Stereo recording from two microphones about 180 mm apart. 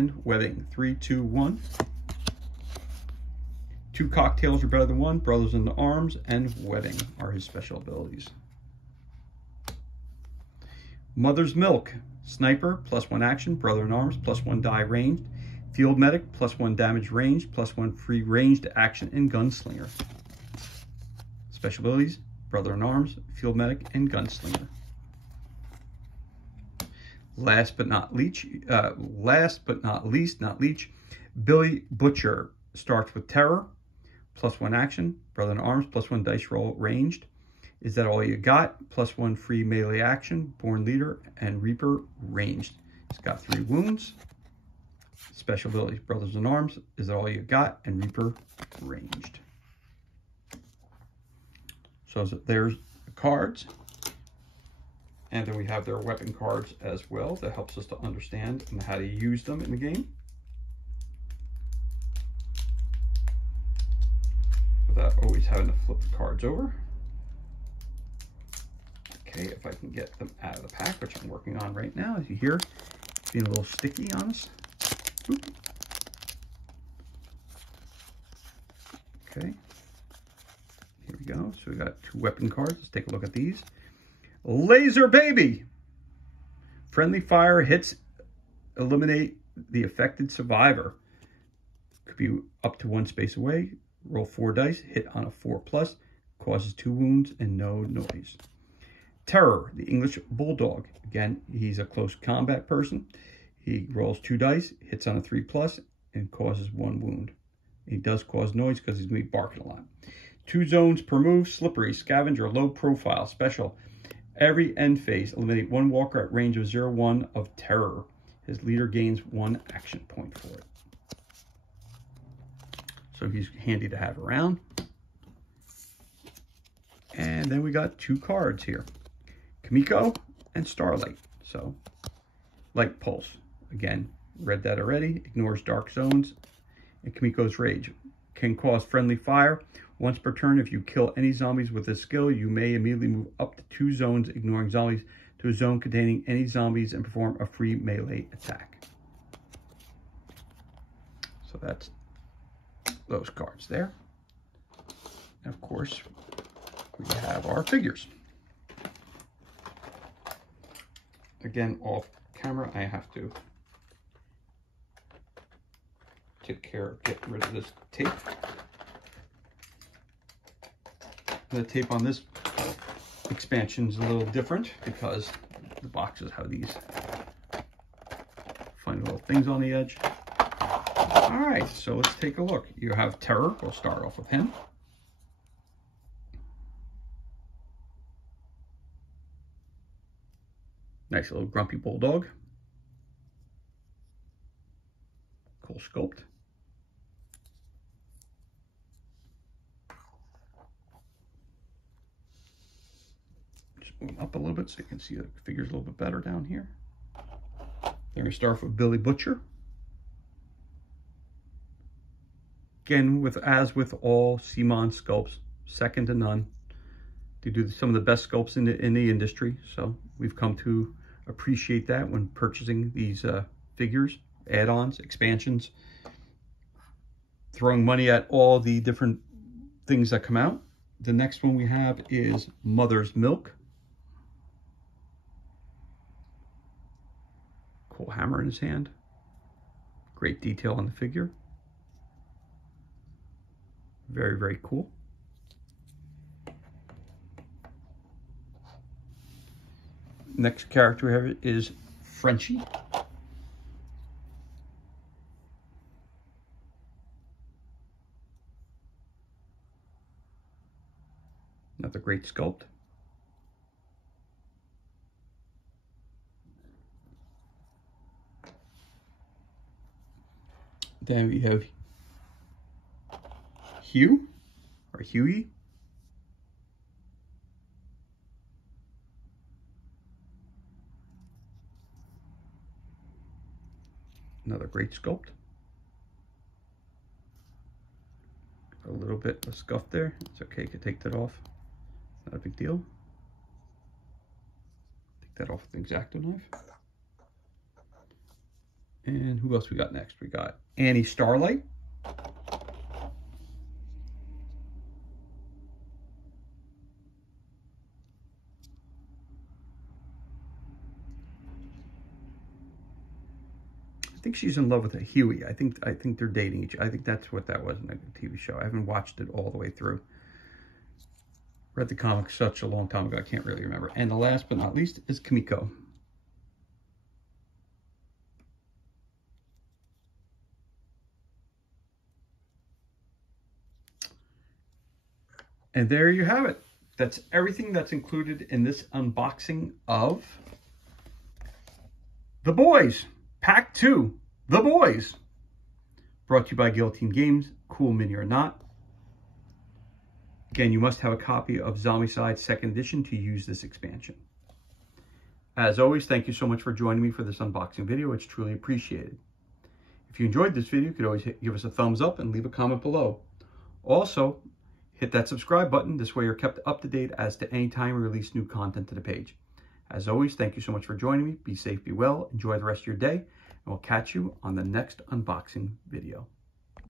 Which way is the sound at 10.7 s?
15° right (ahead or behind).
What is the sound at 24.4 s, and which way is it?
Speech, centre (ahead or behind).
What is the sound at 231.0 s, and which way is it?
Speech, 25° right (ahead or behind).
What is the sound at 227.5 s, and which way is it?
Speech, 10° right (ahead or behind).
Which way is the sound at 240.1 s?
10° right (ahead or behind).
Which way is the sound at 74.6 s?
Centre (ahead or behind).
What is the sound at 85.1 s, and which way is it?
Speech, 15° right (ahead or behind).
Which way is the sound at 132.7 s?
10° right (ahead or behind).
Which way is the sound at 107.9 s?
15° right (ahead or behind).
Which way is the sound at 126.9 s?
Centre (ahead or behind).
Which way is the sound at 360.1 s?
10° right (ahead or behind).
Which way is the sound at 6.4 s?
Centre (ahead or behind).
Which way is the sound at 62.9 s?
10° left (ahead or behind).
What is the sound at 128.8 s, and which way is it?
Typing, centre (ahead or behind).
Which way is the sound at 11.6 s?
15° right (ahead or behind).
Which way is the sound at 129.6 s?
10° right (ahead or behind).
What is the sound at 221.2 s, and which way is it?
Speech, 10° right (ahead or behind).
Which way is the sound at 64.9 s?
10° right (ahead or behind).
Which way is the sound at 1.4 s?
Centre (ahead or behind).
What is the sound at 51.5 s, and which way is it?
Computer keyboard, 15° right (ahead or behind).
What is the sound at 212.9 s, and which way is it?
Speech, 10° right (ahead or behind).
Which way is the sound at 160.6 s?
45° left (ahead or behind).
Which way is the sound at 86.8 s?
10° right (ahead or behind).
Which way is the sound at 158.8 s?
25° left (ahead or behind).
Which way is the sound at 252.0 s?
20° right (ahead or behind).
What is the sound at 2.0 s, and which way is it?
Shuffling cards, centre (ahead or behind).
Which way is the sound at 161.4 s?
5° right (ahead or behind).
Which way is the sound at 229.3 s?
Centre (ahead or behind).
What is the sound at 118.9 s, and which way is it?
Speech, 15° right (ahead or behind).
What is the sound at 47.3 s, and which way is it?
Speech, 15° right (ahead or behind).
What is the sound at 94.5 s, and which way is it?
Speech, 15° right (ahead or behind).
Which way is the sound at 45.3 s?
15° right (ahead or behind).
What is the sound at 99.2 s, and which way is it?
Speech, 15° right (ahead or behind).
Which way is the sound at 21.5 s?
15° right (ahead or behind).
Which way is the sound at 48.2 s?
Centre (ahead or behind).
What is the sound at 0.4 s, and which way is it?
Speech, 15° right (ahead or behind).